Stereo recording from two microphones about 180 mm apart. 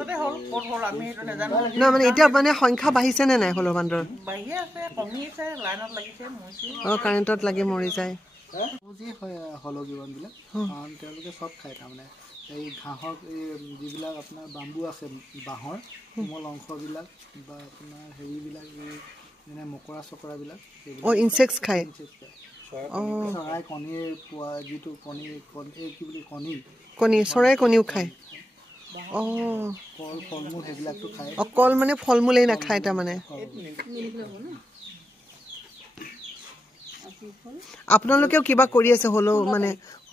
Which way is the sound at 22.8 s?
5° right (ahead or behind).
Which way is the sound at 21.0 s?
5° right (ahead or behind).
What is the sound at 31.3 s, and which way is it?
Speech, 10° right (ahead or behind).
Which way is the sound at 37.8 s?
10° left (ahead or behind).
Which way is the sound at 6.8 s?
5° left (ahead or behind).